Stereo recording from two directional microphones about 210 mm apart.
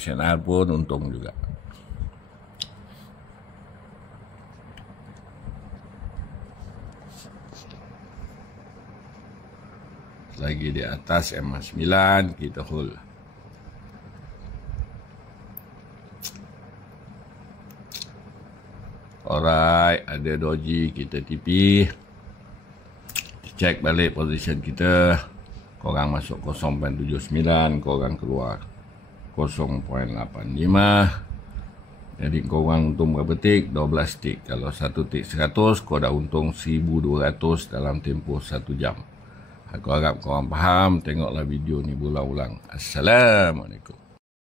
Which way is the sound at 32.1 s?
10° left (ahead or behind).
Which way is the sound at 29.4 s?
15° left (ahead or behind).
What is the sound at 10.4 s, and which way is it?
Speech, 10° left (ahead or behind).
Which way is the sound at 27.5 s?
25° left (ahead or behind).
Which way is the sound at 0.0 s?
30° left (ahead or behind).